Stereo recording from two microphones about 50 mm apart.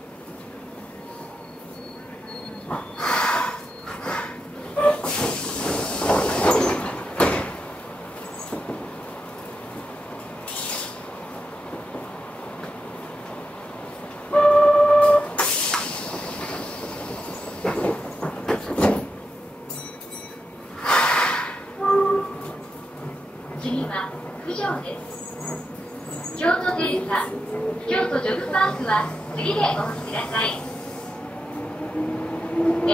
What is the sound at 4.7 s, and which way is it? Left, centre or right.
Train, left.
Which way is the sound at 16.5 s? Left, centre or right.
Left.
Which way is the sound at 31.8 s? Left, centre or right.
Left.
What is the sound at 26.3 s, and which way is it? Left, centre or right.
A woman's voice, centre.